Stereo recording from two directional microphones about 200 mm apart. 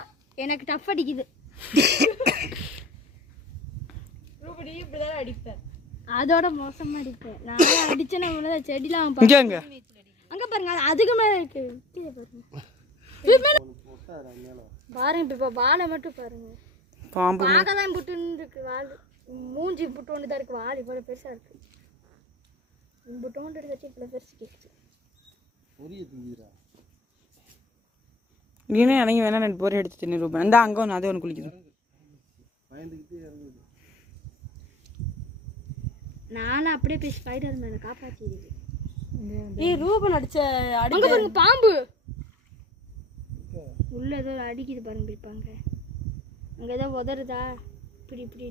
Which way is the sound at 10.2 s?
35° left (ahead or behind).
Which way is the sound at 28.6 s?
10° right (ahead or behind).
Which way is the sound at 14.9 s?
55° right (ahead or behind).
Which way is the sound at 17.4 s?
60° right (ahead or behind).